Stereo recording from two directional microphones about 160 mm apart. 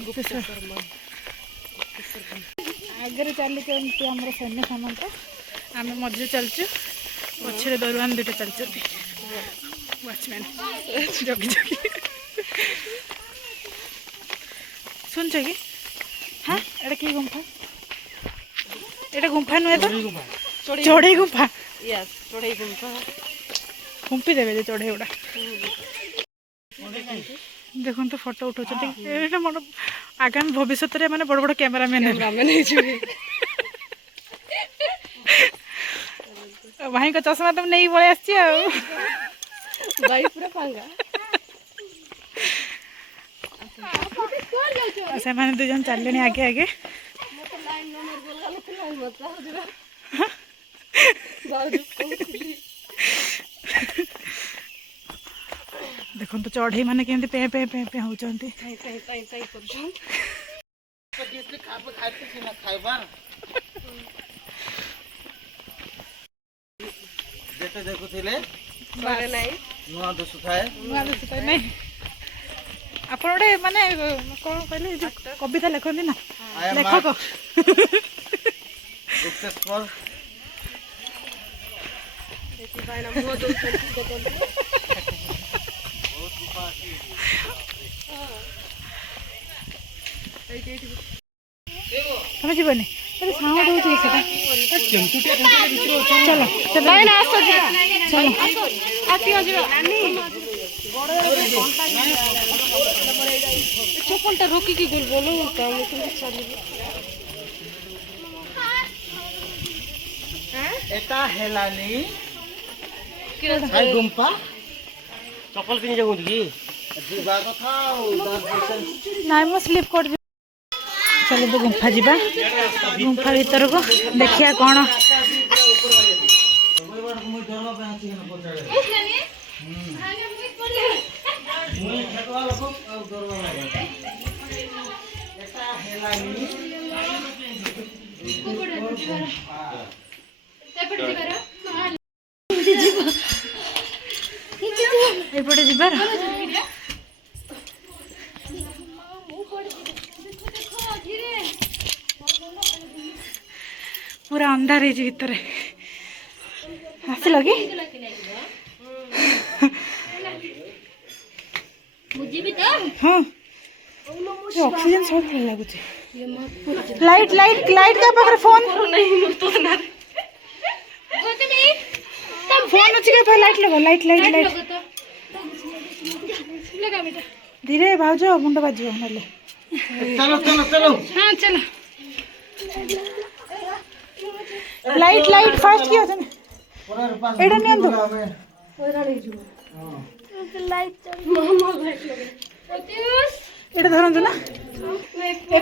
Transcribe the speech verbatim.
आगे चलिक आम सैन्य सामंत आम मझे चलचु पछे दरुआन दुटा चलते वाचमैन जगी जगी सुनछ कि हाँ एटा कि गुंफा एटा गुंफा नुहे तो चढ़ई गुंफा यस चढ़ई गुंफा गुंफी देवे चढ़ई गुड़ा देखो तो फोटो उठा मोर आगामी भविष्य में मैंने बड़ बड़ कैमरामैन भाई का चश्मा तुम नहीं पड़े भाई पूरा पांगा से मैंने दु जन चल आगे आगे देखो तो चढ़ई मैंने केमती पे पे पे पे होचंती जेते देखुथिले मारे नाही नुआ दसु थाए नुआ दसु थाए नहीं आपण ओडे माने कोन कहले जो कविता लेखनी ना लेखक गुप्तेश्वर एती भाई ना मो दो तुम जीवनी साउंड हो चलो चलो ना आसो चलो आसी हो जीवा चोपलटा रोकी की गोल बोलो काम तुम चली हैं एटा हेलानी भाई गुंपा चप्पल पिन जाऊँ कि नाई मो स्लीप कर चलो तो गुंफा जीवा गुंफा भीतर को देखिया कौन एपटे जीवार पूरा अंधार है भीतर आसिल कि हाँ ऑक्सीजन सब भल लगुच लाइट लाइट लाइट का पाखरे फोन फोन अच्छी क्या लाइट लगा लाइट लाइट लाइट धीरे भाज मुंड बाज चलो चलो चलो हाँ चलो लाइट लाइट फास्ट किया था एडा नहीं आंदो ओरा ले जो लाइट मामा लाइट लगे एडा धरन ना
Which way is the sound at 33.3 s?
Centre (ahead or behind).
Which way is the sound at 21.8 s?
30° left (ahead or behind).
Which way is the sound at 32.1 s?
70° left (ahead or behind).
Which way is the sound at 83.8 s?
30° right (ahead or behind).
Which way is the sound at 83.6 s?
15° right (ahead or behind).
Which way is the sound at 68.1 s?
Centre (ahead or behind).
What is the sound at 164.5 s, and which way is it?
A woman's voice, 45° left (ahead or behind).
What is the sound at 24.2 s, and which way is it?
Speech, 30° left (ahead or behind).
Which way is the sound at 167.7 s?
Centre (ahead or behind).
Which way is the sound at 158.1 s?
25° left (ahead or behind).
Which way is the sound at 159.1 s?
30° left (ahead or behind).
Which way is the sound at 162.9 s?
50° left (ahead or behind).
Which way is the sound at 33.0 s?
Centre (ahead or behind).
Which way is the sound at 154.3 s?
5° left (ahead or behind).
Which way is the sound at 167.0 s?
15° left (ahead or behind).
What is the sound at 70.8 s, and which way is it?
Speech, 30° left (ahead or behind).